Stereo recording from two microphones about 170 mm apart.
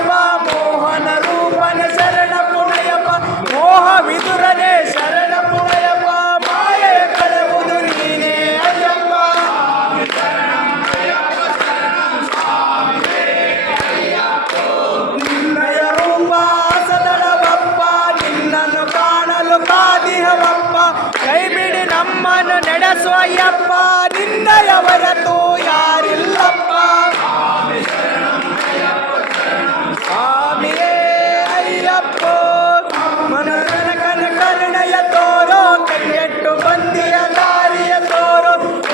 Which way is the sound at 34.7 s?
20° left (ahead or behind).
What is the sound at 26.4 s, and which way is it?
Choir, 20° left (ahead or behind).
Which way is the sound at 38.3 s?
15° left (ahead or behind).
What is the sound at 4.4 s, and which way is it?
Crowd, 10° left (ahead or behind).